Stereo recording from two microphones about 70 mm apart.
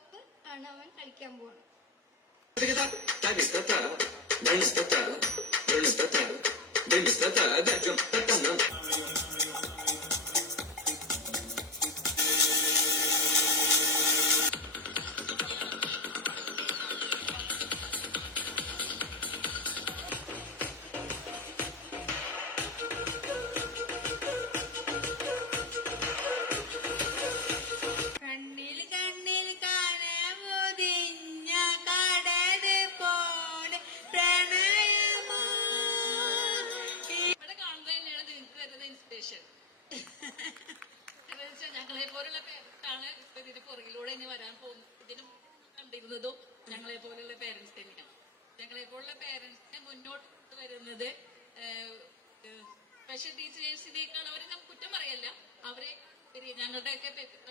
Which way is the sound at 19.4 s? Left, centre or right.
Left.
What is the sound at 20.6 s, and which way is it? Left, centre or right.
Music, right.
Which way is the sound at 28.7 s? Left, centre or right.
Left.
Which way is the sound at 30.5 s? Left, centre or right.
Right.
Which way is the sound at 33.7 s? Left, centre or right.
Right.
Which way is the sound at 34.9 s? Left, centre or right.
Right.